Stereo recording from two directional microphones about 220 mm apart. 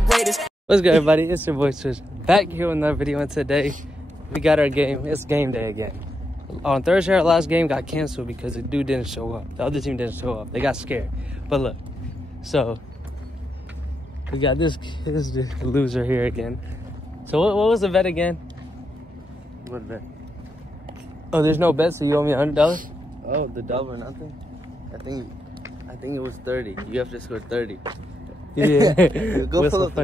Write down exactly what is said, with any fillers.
What's good, everybody? It's your boy Swish back here with another video, and today we got our game. It's game day again. On Thursday, our last game got canceled because the dude didn't show up. The other team didn't show up. They got scared. But look, so we got this, this loser here again. So what, what was the bet again? What bet? Oh, there's no bet, so you owe me a hundred dollars. Oh, the double or nothing? I think, I think it was thirty. You have to score thirty. Yeah. Go pull up.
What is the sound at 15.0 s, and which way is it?
Speech, 15° left (ahead or behind).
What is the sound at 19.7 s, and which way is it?
Speech, 10° right (ahead or behind).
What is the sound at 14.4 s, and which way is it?
Speech, 20° left (ahead or behind).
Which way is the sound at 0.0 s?
Centre (ahead or behind).